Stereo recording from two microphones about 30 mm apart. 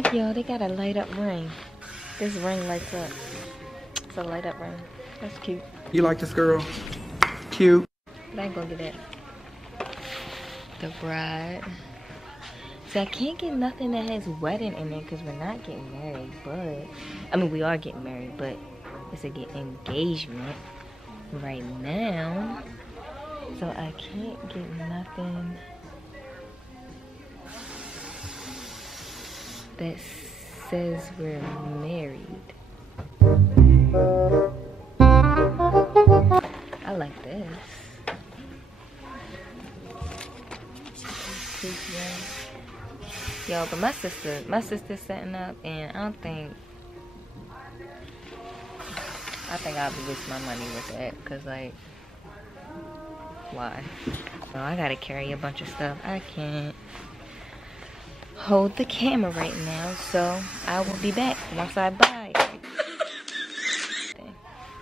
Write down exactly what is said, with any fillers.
Yo, they got a light up ring. This ring lights up. It's a light up ring. That's cute. You like this girl? Cute. But I ain't gonna get that. The bride. So I can't get nothing that has wedding in it because we're not getting married. But, I mean, we are getting married, but it's a get engagement right now. So I can't get nothing that says we're married. I like this. Yo, but my sister, my sister's setting up, and I don't think, I think I'll be wasting my money with that, cause like, why? Well, I gotta carry a bunch of stuff. I can't hold the camera right now, so I will be back once I buy it.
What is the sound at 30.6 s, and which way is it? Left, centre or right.
Speech, centre.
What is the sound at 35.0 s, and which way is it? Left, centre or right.
Music, centre.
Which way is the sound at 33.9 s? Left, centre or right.
Centre.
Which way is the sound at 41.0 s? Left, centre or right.
Centre.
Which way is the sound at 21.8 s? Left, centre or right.
Centre.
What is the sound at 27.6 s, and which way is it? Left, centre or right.
Vehicle, right.